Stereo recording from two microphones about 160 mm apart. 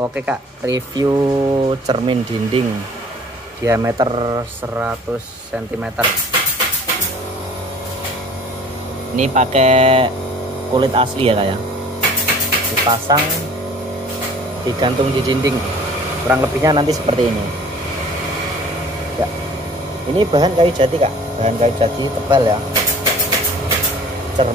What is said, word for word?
Oke Kak, review cermin dinding diameter seratus sentimeter. Ini pakai kulit asli ya Kak ya. Dipasang, digantung di dinding. Kurang lebihnya nanti seperti ini. Ya. Ini bahan kayu jati Kak, bahan kayu jati tebal ya.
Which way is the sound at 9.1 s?
50° right (ahead or behind).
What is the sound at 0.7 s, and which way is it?
Speech, 25° right (ahead or behind).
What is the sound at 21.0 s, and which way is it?
Speech, 45° right (ahead or behind).